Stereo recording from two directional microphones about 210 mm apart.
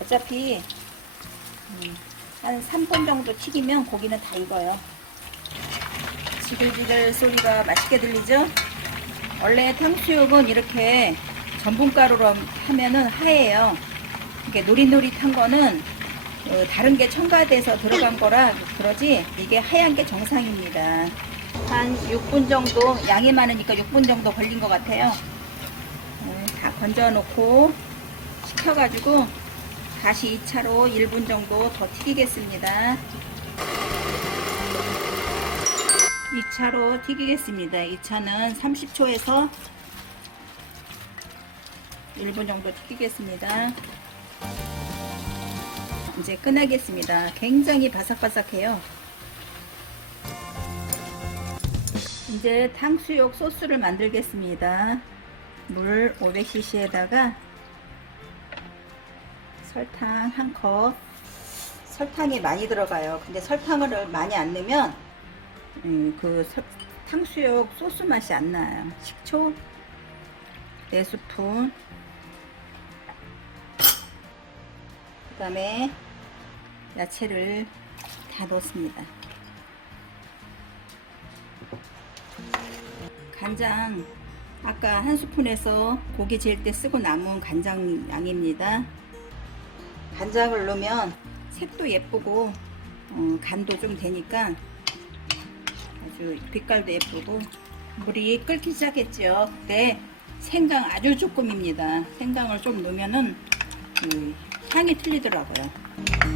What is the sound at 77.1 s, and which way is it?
Speech, 45° right (ahead or behind).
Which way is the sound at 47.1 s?
50° right (ahead or behind).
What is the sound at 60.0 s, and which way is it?
Speech, 55° right (ahead or behind).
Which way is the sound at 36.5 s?
45° right (ahead or behind).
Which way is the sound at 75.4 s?
25° right (ahead or behind).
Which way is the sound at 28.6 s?
50° right (ahead or behind).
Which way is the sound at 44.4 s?
Centre (ahead or behind).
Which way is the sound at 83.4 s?
45° right (ahead or behind).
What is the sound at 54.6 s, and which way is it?
Speech, 55° right (ahead or behind).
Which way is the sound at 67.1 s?
60° right (ahead or behind).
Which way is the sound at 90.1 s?
15° right (ahead or behind).